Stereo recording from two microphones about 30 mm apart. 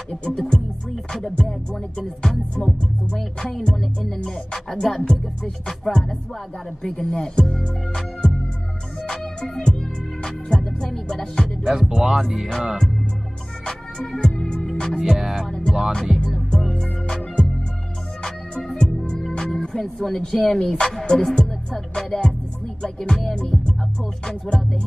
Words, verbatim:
If, if the queen sleeves put a bag on it, then it's gun smoke. So we ain't playing on the internet. I got bigger fish to fry, that's why I got a bigger net. Tried to play me, but I should've done. That's Blondie, huh? Yeah, Blondie. Prince on the jammies, but it's still a tuck that ass to sleep like your mammy. I pull strings without the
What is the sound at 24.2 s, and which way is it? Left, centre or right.
Music, left.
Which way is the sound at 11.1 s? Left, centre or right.
Left.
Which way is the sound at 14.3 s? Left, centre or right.
Left.